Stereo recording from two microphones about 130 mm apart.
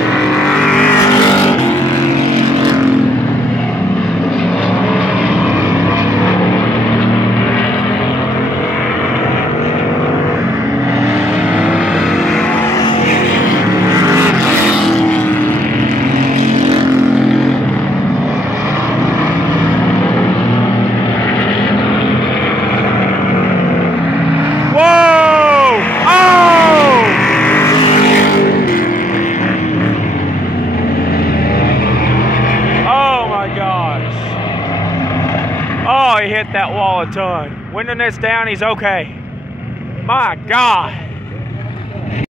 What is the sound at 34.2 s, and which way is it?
Vehicle, 35° left (ahead or behind).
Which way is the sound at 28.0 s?
90° left.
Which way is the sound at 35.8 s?
Centre (ahead or behind).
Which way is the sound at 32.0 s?
90° left.